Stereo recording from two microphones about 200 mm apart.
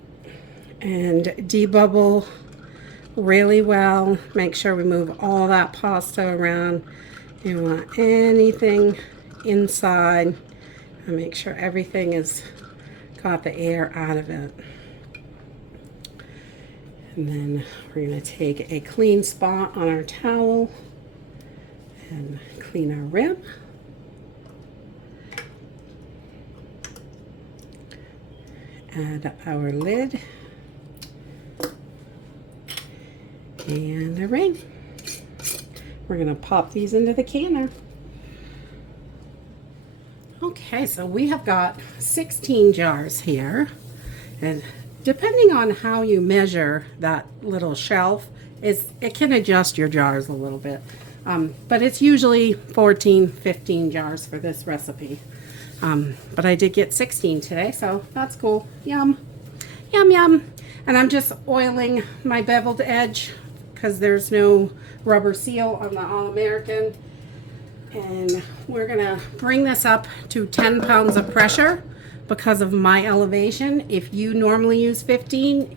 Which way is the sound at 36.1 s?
50° right (ahead or behind).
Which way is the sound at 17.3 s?
55° right (ahead or behind).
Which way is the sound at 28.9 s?
60° right (ahead or behind).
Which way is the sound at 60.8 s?
55° right (ahead or behind).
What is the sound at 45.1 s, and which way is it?
A woman's voice, 45° right (ahead or behind).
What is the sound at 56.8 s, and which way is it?
A woman's voice, 60° right (ahead or behind).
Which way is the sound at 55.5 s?
65° right (ahead or behind).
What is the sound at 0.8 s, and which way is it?
Speech, 55° right (ahead or behind).